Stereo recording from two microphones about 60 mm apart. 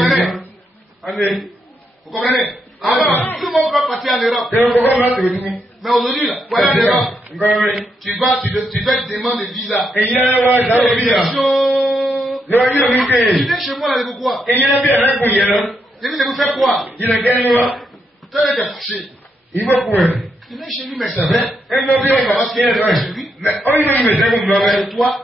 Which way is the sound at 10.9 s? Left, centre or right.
Centre.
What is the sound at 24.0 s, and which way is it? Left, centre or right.
A woman's voice, centre.